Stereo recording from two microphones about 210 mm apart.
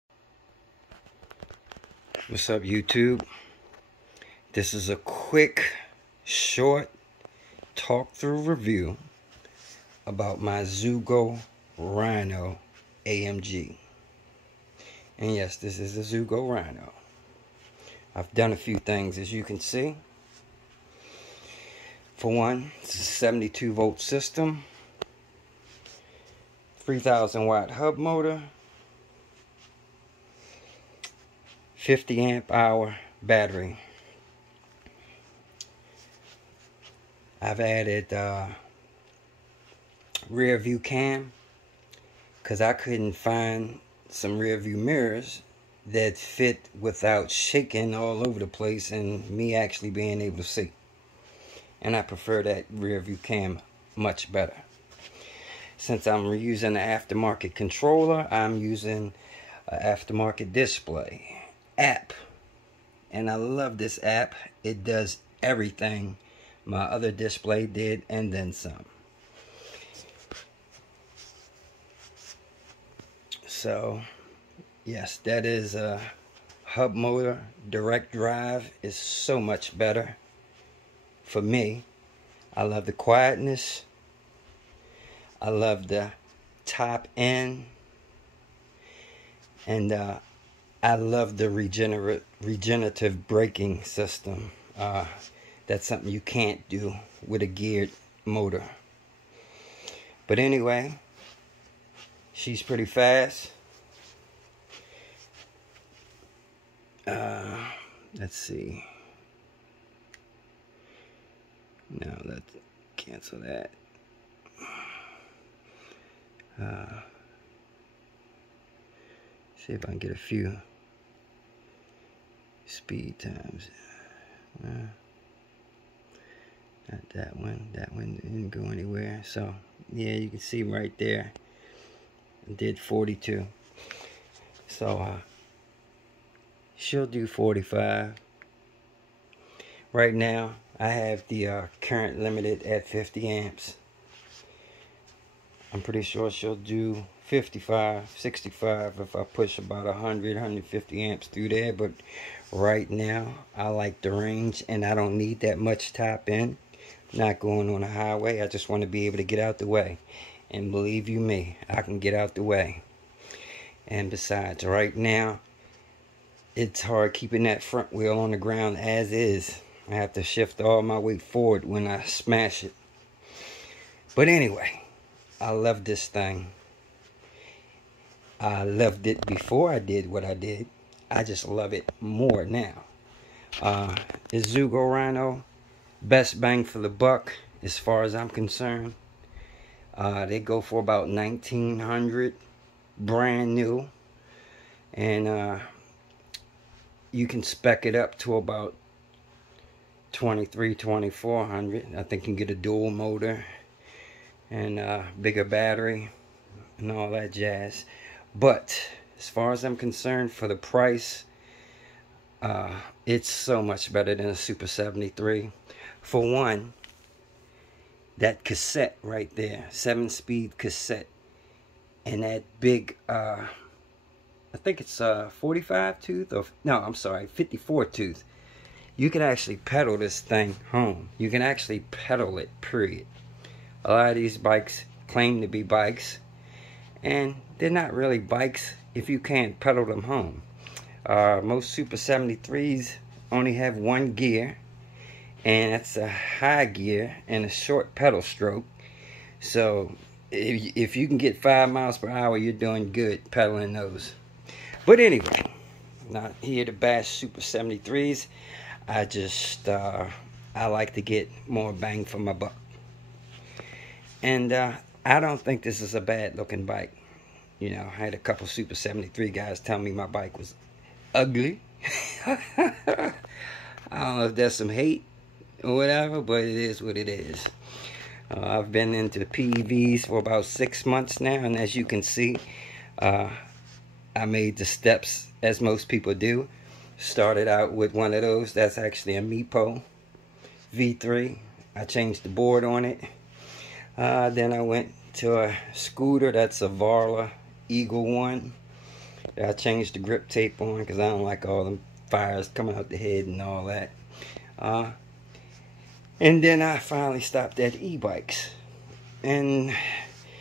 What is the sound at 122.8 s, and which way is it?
Speech, centre (ahead or behind).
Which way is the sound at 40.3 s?
35° left (ahead or behind).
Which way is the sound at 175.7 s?
35° left (ahead or behind).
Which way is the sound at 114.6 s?
Centre (ahead or behind).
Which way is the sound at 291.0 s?
5° right (ahead or behind).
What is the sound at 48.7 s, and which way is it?
Speech, 35° left (ahead or behind).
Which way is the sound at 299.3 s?
5° right (ahead or behind).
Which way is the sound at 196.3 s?
Centre (ahead or behind).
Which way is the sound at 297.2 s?
5° right (ahead or behind).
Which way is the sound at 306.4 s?
5° right (ahead or behind).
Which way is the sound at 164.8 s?
Centre (ahead or behind).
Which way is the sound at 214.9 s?
Centre (ahead or behind).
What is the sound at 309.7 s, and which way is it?
Speech, 5° right (ahead or behind).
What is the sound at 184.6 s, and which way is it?
Speech, centre (ahead or behind).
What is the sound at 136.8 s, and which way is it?
Speech, centre (ahead or behind).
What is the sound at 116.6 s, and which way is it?
Speech, centre (ahead or behind).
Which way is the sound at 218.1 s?
Centre (ahead or behind).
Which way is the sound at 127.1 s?
Centre (ahead or behind).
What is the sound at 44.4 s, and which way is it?
Speech, 30° left (ahead or behind).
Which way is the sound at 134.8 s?
Centre (ahead or behind).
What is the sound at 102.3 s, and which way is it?
Speech, 5° right (ahead or behind).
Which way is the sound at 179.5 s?
30° left (ahead or behind).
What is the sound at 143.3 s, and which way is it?
Speech, 10° right (ahead or behind).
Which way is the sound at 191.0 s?
Centre (ahead or behind).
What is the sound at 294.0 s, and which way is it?
Speech, 10° right (ahead or behind).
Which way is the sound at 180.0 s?
20° left (ahead or behind).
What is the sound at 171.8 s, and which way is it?
Speech, 5° right (ahead or behind).